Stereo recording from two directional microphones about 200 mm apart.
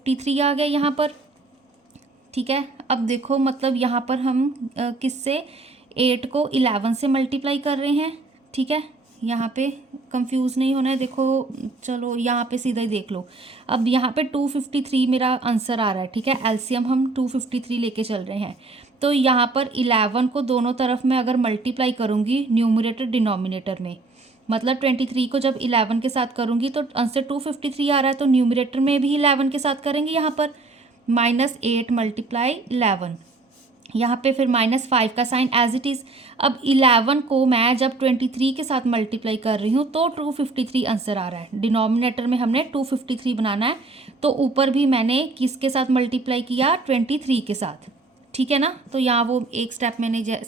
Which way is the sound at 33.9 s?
30° right (ahead or behind).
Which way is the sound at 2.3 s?
30° right (ahead or behind).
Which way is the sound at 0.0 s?
35° right (ahead or behind).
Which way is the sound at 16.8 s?
30° right (ahead or behind).